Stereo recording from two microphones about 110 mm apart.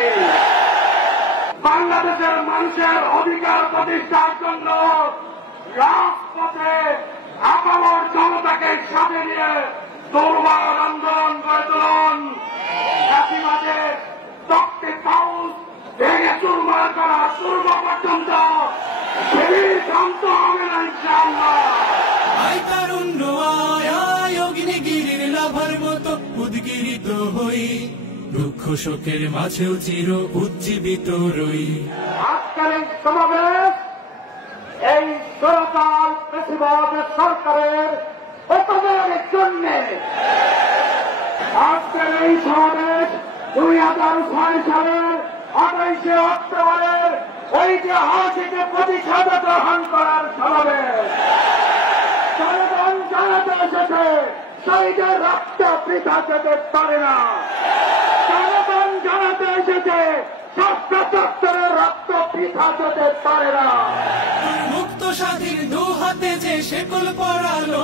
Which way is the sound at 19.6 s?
20° left (ahead or behind).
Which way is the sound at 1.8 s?
15° left (ahead or behind).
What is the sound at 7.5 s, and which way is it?
Speech, 15° left (ahead or behind).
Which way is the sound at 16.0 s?
20° left (ahead or behind).